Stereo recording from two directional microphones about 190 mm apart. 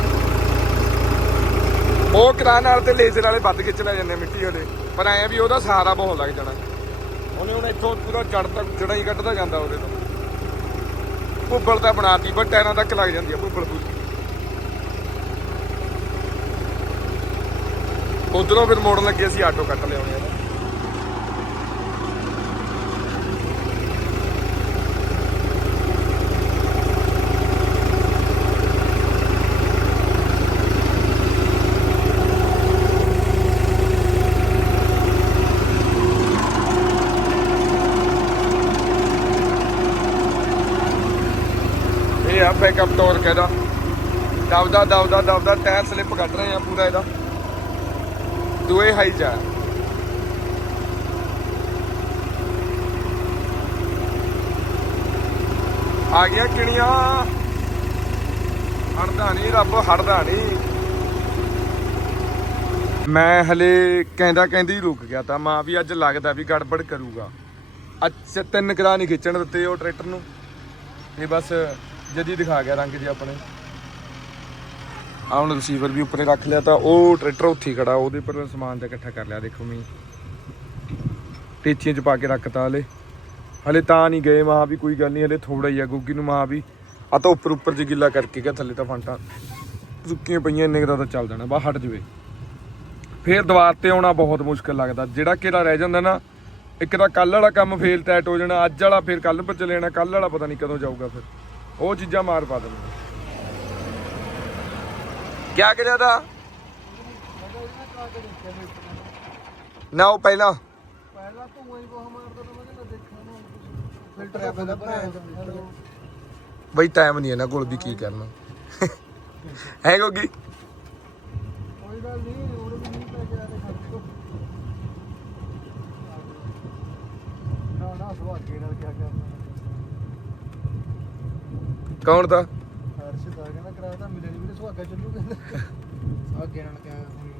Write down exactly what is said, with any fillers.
ਉਹ ਕਿਰਾਏ ਨਾਲ ਤੇ ਲੇਜ਼ਰ ਵਾਲੇ ਵੱਧ ਖਿੱਚ ਲੈ ਜਾਂਦੇ ਮਿੱਟੀ ਉਹਦੇ, ਪਰ ਐਂ ਵੀ ਉਹਦਾ ਸਹਾਰਾ ਬਹੁਤ ਲੱਗ ਜਾਣਾ ਉਹਨੇ। ਹੁਣ ਇੱਥੋਂ ਪੂਰਾ ਜੜ ਤੱਕ ਜੜਾਂ ਹੀ ਕੱਢਦਾ ਜਾਂਦਾ ਉਹਦੇ ਤੋਂ। ਭੁੱਬਲ ਤਾਂ ਬਣਾਤੀ ਪਰ ਟਾਇਰਾਂ ਤੱਕ ਲੱਗ ਜਾਂਦੀ ਆ ਭੁੱਬਲ ਪੂਰੀ। ਉਧਰੋਂ ਫਿਰ ਮੋੜਨ ਲੱਗੇ ਅਸੀਂ ਆਟੋ ਕੱਟ ਲਿਆਉਣੇ ਆ। ਇਹ ਆ ਬੈਕਅਪ ਟੋਰਕ ਇਹਦਾ, ਦਬਦਾ ਦਬਦਾ ਦਬਦਾ ਟਾਇਰ ਸਲਿੱਪ ਕੱਢ ਰਹੇ ਆ ਪੂਰਾ ਇਹਦਾ। ਦੂਏ ਹਾਈ ਜਾ ਆ ਗਿਆ ਕਿਣੀਆਂ, ਹੜਦਾ ਨਹੀਂ ਰੱਬ, ਹੜਦਾ ਨਹੀਂ। ਮੈਂ ਹਲੇ ਕਹਿੰਦਾ ਕਹਿੰਦੀ ਰੁਕ ਗਿਆ ਤਾਂ ਮਾਂ ਵੀ ਅੱਜ ਲੱਗਦਾ ਵੀ ਗੜਬੜ ਕਰੂਗਾ। ਅੱਜ ਤਿੰਨ ਕਰਾ ਨਹੀਂ ਖਿੱਚਣ ਦਿੱਤੇ ਉਹ ਟਰੈਕਟਰ ਨੂੰ, ਇਹ ਬਸ ਜਦੀ ਦਿਖਾ ਗਿਆ ਰੰਗ ਜੀ ਆਪਣੇ। ਆ ਹੁਣ ਰਿਸੀਵਰ ਵੀ ਉੱਪਰੇ ਰੱਖ ਲਿਆ ਤਾਂ ਉਹ ਟਰੈਕਟਰ ਉੱਥੇ ਖੜਾ, ਉਹਦੇ ਪਰ ਸਮਾਨ ਜਿਹਾ ਇਕੱਠਾ ਕਰ ਲਿਆ। ਦੇਖੋ ਮੀ ਟੇਚੀਆਂ 'ਚ ਪਾ ਕੇ ਰੱਖਤਾ। ਹਲੇ ਹਲੇ ਤਾਂ ਨਹੀਂ ਗਏ ਮਹਾਂ ਵੀ ਕੋਈ ਗੱਲ ਨਹੀਂ, ਹਲੇ ਥੋੜਾ ਹੀ ਆ ਗੁੱਗੀ ਨੂੰ ਮਹਾਂ ਵੀ ਆ ਤਾਂ ਉੱਪਰ ਉੱਪਰ 'ਚ ਗਿੱਲਾ ਕਰਕੇ ਗਿਆ, ਥੱਲੇ ਤਾਂ ਫਾਂਟਾਂ ਸੁੱਕੀਆਂ ਪਈਆਂ, ਇੰਨੇ ਕੁ ਤਾਂ ਚੱਲ ਜਾਣਾ ਬਾ ਹਟ ਜਾਵੇ। ਫੇਰ ਦੀਵਾਰ ਤੇ ਆਉਣਾ ਬਹੁਤ ਮੁਸ਼ਕਿਲ ਲੱਗਦਾ, ਜਿਹੜਾ ਘੇਰਾ ਰਹਿ ਜਾਂਦਾ ਨਾ। ਇੱਕ ਤਾਂ ਕੱਲ੍ਹ ਵਾਲਾ ਕੰਮ ਫੇਲ ਟੈਟ ਹੋ ਜਾਣਾ, ਅੱਜ ਵਾਲਾ ਫਿਰ ਕੱਲ੍ਹ ਪਰ ਚਲੇ ਜਾਣਾ, ਕੱਲ੍ਹ ਵਾਲਾ ਪਤਾ ਨਹੀਂ ਕਦੋਂ ਜਾਊਗਾ, ਫਿਰ ਉਹ ਚੀਜ਼ਾਂ ਮਾਰ ਪਾ ਦੇਣੀਆਂ। ਕਿਆ ਕਰਿਆ ਤਾ ਨਾ ਉਹ ਪਹਿਲਾਂ ਪਹਿਲਾਂ ਧੂਆਂ ਹੀ ਬਹੁਤ ਮਾਰਦਾ ਤਾਂ ਮੈਂ ਕਹਿੰਦਾ ਦੇਖਾਂ ਨਾ ਫਿਲਟਰ ਆ ਬੰਦਾ ਭੈਣ ਬਈ ਟਾਈਮ ਨਹੀਂ ਇਹਨਾਂ ਕੋਲ ਵੀ ਕੀ ਕਰਨਾ ਹੈ ਗੋਗੀ। ਕੋਈ ਗੱਲ ਨਹੀਂ, ਹੋਰ ਵੀ ਨਹੀਂ ਪੈ ਗਿਆ ਤੇ ਖਰਚ ਤੋਂ ਨਾ ਨਾ ਸੁਹਾਗੇ ਨਾਲ ਕੀ ਕਰਨਾ। ਕੌਣ ਤਾਂ ਹਰਸ਼ ਤਾਂ ਕਹਿੰਦਾ ਕਰਾ ਤਾਂ ਮਿਲੇ ਨਹੀਂ ਵੀਰੇ ਸੁਹਾਗਾ ਚੱਲੂ ਕਹਿੰਦਾ ਅੱਗੇ ਨਾਲ ਕਿਆ ਹੋਣੀ।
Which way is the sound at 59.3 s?
15° left (ahead or behind).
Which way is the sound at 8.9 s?
15° left (ahead or behind).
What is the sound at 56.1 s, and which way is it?
A man's voice, 15° left (ahead or behind).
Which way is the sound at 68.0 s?
25° left (ahead or behind).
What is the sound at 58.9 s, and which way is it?
Speech, centre (ahead or behind).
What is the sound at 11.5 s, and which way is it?
Speech, 20° left (ahead or behind).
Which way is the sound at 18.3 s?
25° left (ahead or behind).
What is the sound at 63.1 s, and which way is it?
A man's voice, centre (ahead or behind).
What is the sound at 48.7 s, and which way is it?
Speech, 20° left (ahead or behind).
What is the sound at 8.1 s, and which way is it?
Speech, 5° left (ahead or behind).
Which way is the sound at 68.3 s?
5° left (ahead or behind).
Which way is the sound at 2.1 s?
25° left (ahead or behind).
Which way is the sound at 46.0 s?
10° left (ahead or behind).